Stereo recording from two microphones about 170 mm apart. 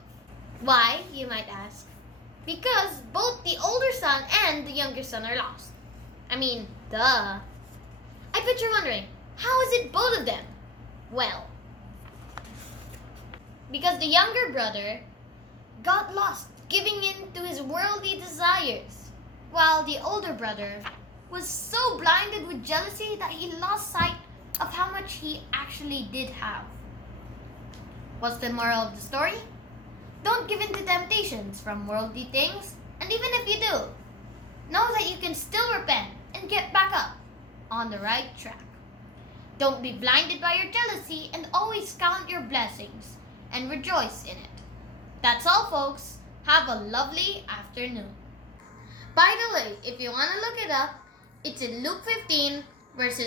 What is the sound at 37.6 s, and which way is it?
A woman's voice, 15° right (ahead or behind).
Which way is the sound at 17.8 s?
25° right (ahead or behind).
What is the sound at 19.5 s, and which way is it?
A child's voice, 20° right (ahead or behind).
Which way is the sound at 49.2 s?
25° right (ahead or behind).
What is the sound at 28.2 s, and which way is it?
A woman's voice, 15° right (ahead or behind).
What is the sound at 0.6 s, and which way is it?
A child's voice, 20° right (ahead or behind).